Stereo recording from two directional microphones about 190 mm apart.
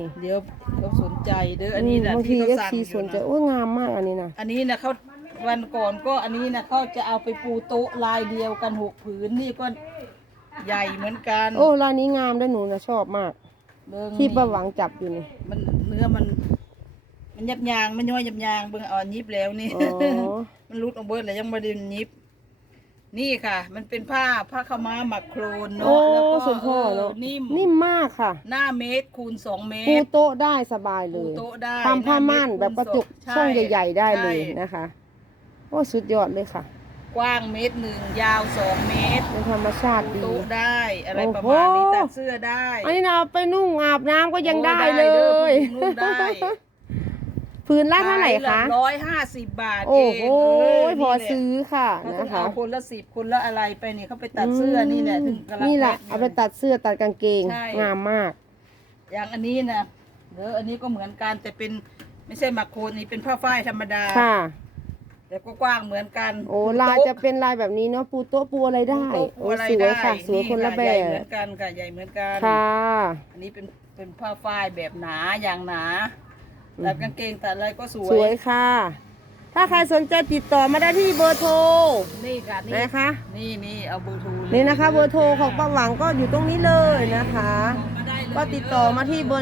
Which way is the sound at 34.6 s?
15° right (ahead or behind).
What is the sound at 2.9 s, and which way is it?
Speech, centre (ahead or behind).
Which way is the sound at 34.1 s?
Centre (ahead or behind).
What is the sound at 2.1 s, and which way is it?
Speech, 15° right (ahead or behind).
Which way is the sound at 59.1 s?
Centre (ahead or behind).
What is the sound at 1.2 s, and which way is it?
Speech, 25° left (ahead or behind).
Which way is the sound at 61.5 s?
5° left (ahead or behind).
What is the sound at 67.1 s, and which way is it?
Speech, 15° right (ahead or behind).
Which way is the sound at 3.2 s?
20° right (ahead or behind).